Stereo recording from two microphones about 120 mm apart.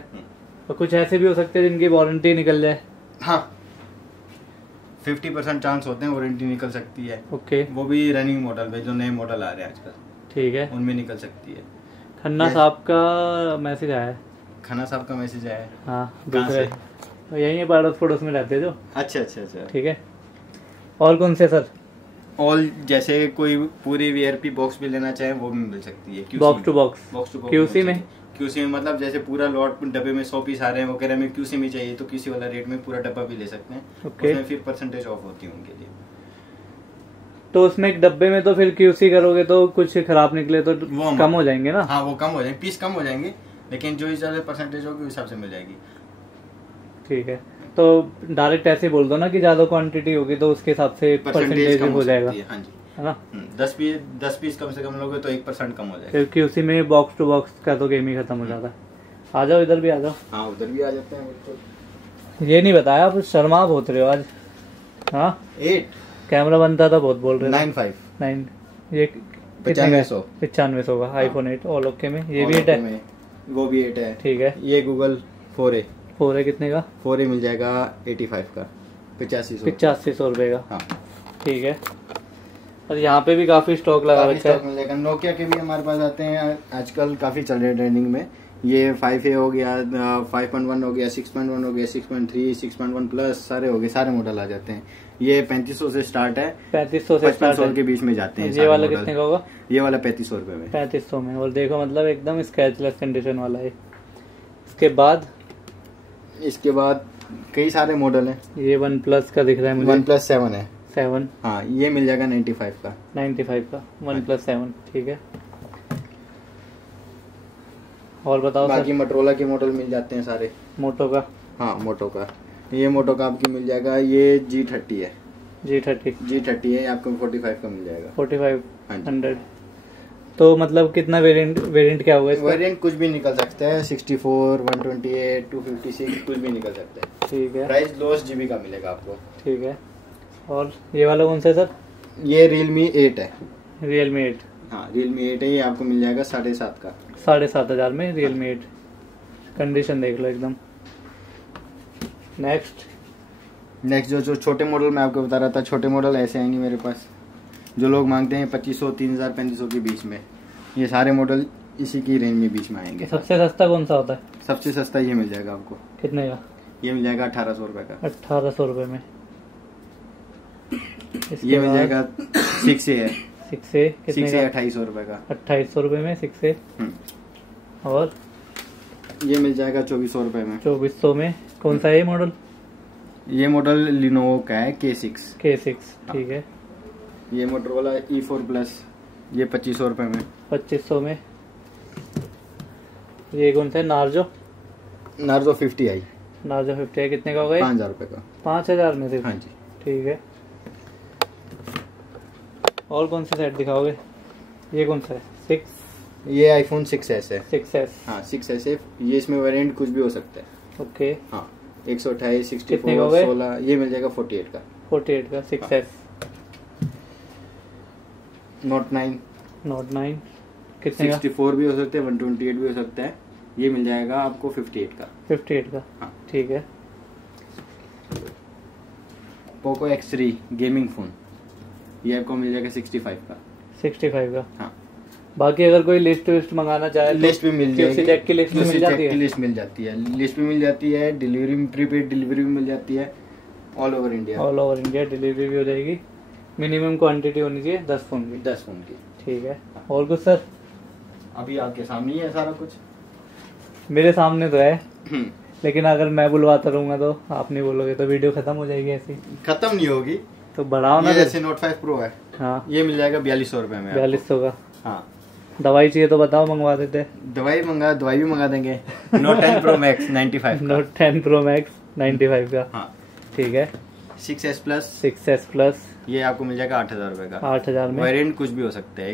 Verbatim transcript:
तो कुछ ऐसे भी हो सकते हैं जिनकी वारंटी निकल जाए। हाँ, फिफ्टी परसेंट चांस होते हैं वारंटी निकल सकती है। ओके, वो भी रनिंग मॉडल में, जो नए मॉडल आ रहे हैं आजकल, ठीक है, उनमें निकल सकती है। खन्ना साहब का मैसेज आया है। खन्ना साहब का मैसेज आया है? हाँ, दूसरे यही है, पड़ोस पड़ोस में रहते जो। अच्छा अच्छा अच्छा, ठीक है। और कौन से सर? ऑल, जैसे कोई पूरी वीआईपी बॉक्स भी लेना चाहे वो भी मिल सकती है। Box to box, box to box QC में। क्यूसी में मतलब जैसे पूरा लॉट डब्बे में सौ पीस आ रहे हैं, वो कह रहे हैं क्यूसी में चाहिए, तो क्यूसी वाला रेट में पूरा डब्बा भी ले सकते हैं। okay. उसमें फिर परसेंटेज ऑफ होती है उनके लिए। तो उसमें एक डब्बे में तो फिर क्यूसी करोगे तो कुछ खराब निकले तो वो कम हो जाएंगे ना? हाँ, वो कम हो जाएंगे, पीस कम हो जाएंगे, लेकिन जो हिसाब से परसेंटेज होगी उस हिसाब से मिल जाएगी। ठीक है, तो डायरेक्ट ऐसे बोल दो ना कि ज्यादा क्वांटिटी होगी तो उसके हिसाब से परसेंटेज हो जाएगा। हाँ जी, है ना? दस पीस दस पीस कम से कम लोगे तो एक परसेंट कम हो जाएगा, क्योंकि उसी में बॉक्स टू बॉक्स का तो गेम ही खत्म हो जाता है। आ जाओ, इधर भी आ जाओ। हाँ, उधर भी आ जाते हैं। बिल्कुल, ये नहीं बताया आप शर्मा बहुत रहे हो आज। हाँ, एट कैमरा बनता था, बहुत बोल रहे हो। नाइन फाइव नाइन ये पचानवे सौ पचानवे सौ का आईफोन एट ऑल ओके में। ये भी एट है, वो भी एट है, ठीक है। ये गूगल फोर ए फोर ए कितने का? फोर ए मिल जाएगा एटी फाइव का, पचासी सौ पचासी सौ रुपए का। हाँ, ठीक है। और यहाँ पे भी काफी स्टॉक लगा रखा है। मिलेगा। नोकिया के भी हमारे पास आते हैं आजकल, काफी चल रहे हैं ट्रेंडिंग में। ये फाइव ए हो गया, फाइव पॉइंट वन हो गया, सिक्स पॉइंट वन हो गया, six point three, six point one plus, सारे हो गए, सारे मॉडल आ जाते हैं। ये पैंतीस सौ से स्टार्ट है, पैंतीस सौ से पचपन सौ के बीच में जाते हैं। ये वाला कितने का होगा? ये वाला पैंतीस सौ रुपए में, पैंतीस सौ में। और देखो मतलब एकदम स्क्रैचलेस कंडीशन वाला है। इसके बाद इसके बाद कई सारे मॉडल हैं। ये वन प्लस का दिख रहा है मुझे, वन प्लस सेवन है, सेवन। हाँ, ये मिल जाएगा नाइन्टी फाइव का, नाइन्टी फाइव का वन प्लस सेवन, ठीक है। और बताओ। बाकी मोटरोला के मॉडल मिल जाते हैं सारे। मोटो का? हाँ, मोटो का। ये मोटो का आपकी मिल जाएगा, ये जी थर्टी है, जी थर्टी जी थर्टी है, आपको फोर्टी फाइव का मिल जाएगा, फोर्टी फाइव हंड्रेड। तो मतलब कितना वेरिएंट वेरिएंट क्या होगा इसका? वेरिएंट कुछ भी निकल सकता है, sixty four, one twenty eight, to fifty six, कुछ भी निकल सकता है, ठीक है। प्राइस दस जीबी का मिलेगा आपको, ठीक है। और ये वाला कौन सा है सर? ये रियलमी एट है, रियलमी एट। हाँ, रियलमी एट है, ये आपको मिल जाएगा साढ़े सात का, साढ़े सात हजार में रियलमी एट। कंडीशन देख लो एकदम। नेक्स्ट नेक्स्ट जो जो छोटे मॉडल मैं आपको बता रहा था, छोटे मॉडल ऐसे आएंगे मेरे पास, जो लोग मांगते हैं पच्चीस सौ, तीन हजार, पैंतीस सौ के बीच में। ये सारे मॉडल इसी की रेंज में बीच में आएंगे। सबसे सस्ता कौन सा होता है? सबसे सस्ता ये मिल जाएगा आपको। कितने का? ये मिल जाएगा अठारह सौ रुपए का, अठारह सौ रुपए में। ये मिल जाएगा सिक्स ए है, सिक्स ए कितने का? अट्ठाईस सौ रुपए का, अट्ठाईस सौ रुपए में सिक्स ए। और ये मिल जाएगा चौबीस सौ रुपए में, चौबीस सौ में। कौन सा है ये मॉडल? ये मॉडल लिनोवो का है, के सिक्स, के सिक्स, ठीक है। ये मोटरोला ई फोर प्लस, ये पच्चीस सौ रुपए में, पच्चीस सौ में। ये कौन सा है? Narzo, Narzo fifty I, Narzo fifty I कितने का होगा? पाँच हजार रुपए का, पाँच हजार में सिर्फ? हाँ जी, ठीक है। और कौन सा सेट दिखाओगे? ये कौन सा है? सिक्स, ये आईफोन सिक्स एस है, सिक्स एस। हाँ, सिक्स एस है। ये इसमें वेरिएंट कुछ भी हो सकता है, ओके। हाँ, एक सौ अट्ठाईस, सिक्सटी फोर, सोलह, ये मिल जाएगा फोर्टी एट का, फोर्टी एट का six S. Note nine, note nine कितने का? सिक्सटी फोर भी हो सकते हैं, वन ट्वेंटी एट भी हो सकता है। ये मिल जाएगा आपको फिफ्टी एट का, फिफ्टी एट का। हाँ, ठीक है। Poco x three gaming phone, ये आपको मिल जाएगा सिक्सटी फाइव का, सिक्सटी फाइव का। हाँ, बाकी अगर कोई लिस्ट विस्ट मंगाना चाहे लिस्ट भी मिल जाएगी, चेक की लिस्ट मिल जाती है, लिस्ट मिल जाती है, लिस्ट भी मिल जाती है, डिलीवरी में प्रीपेड डिलीवरी भी मिल जाती है, all over India, all over India delivery भी हो जाएगी। मिनिमम क्वांटिटी होनी चाहिए दस फोन की, दस फोन की, ठीक है। और कुछ सर? अभी आपके सामने ही है सारा कुछ, मेरे सामने तो है, लेकिन अगर मैं बुलवाता रहूंगा तो आप नहीं बोलोगे तो वीडियो खत्म हो जाएगी। ऐसी खत्म नहीं होगी तो बढ़ाओ ना। जैसे नोट फाइव प्रो है, हाँ, ये मिल जाएगा बयालीस सौ रुपए में, बयालीस सौ का। हाँ, दवाई चाहिए तो बताओ, मंगवा देते। दवाई मंगा दवाई भी मंगा देंगे। Note ten pro max ninety five, note ten pro max ninety five का। हाँ, ठीक है। Six S plus, six S plus ये आपको मिल जाएगा आठ हजार रुपए का, आठ हजार में। वेरिएंट कुछ भी हो सकता है।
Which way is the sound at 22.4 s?
20° left (ahead or behind).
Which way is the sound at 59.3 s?
20° right (ahead or behind).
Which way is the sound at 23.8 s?
15° left (ahead or behind).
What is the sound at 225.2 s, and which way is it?
Speech, 10° right (ahead or behind).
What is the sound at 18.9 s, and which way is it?
Speech, centre (ahead or behind).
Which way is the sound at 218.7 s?
25° right (ahead or behind).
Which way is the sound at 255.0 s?
5° left (ahead or behind).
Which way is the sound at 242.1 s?
20° right (ahead or behind).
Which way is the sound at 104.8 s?
30° right (ahead or behind).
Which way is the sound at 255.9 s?
20° right (ahead or behind).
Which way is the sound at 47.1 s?
20° right (ahead or behind).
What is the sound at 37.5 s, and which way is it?
Speech, 15° right (ahead or behind).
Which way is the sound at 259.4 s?
5° right (ahead or behind).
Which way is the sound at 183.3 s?
15° right (ahead or behind).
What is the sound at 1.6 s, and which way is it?
Speech, 35° left (ahead or behind).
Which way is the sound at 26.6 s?
15° right (ahead or behind).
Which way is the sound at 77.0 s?
30° right (ahead or behind).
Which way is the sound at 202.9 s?
10° left (ahead or behind).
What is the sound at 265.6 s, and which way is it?
Speech, 10° right (ahead or behind).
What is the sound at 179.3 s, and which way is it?
Speech, 30° right (ahead or behind).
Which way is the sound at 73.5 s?
35° right (ahead or behind).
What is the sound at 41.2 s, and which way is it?
Speech, 15° right (ahead or behind).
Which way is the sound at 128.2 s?
15° right (ahead or behind).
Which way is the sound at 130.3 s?
30° right (ahead or behind).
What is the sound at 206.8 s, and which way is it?
Speech, 30° right (ahead or behind).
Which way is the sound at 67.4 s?
25° right (ahead or behind).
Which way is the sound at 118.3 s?
20° right (ahead or behind).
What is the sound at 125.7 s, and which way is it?
Speech, 10° right (ahead or behind).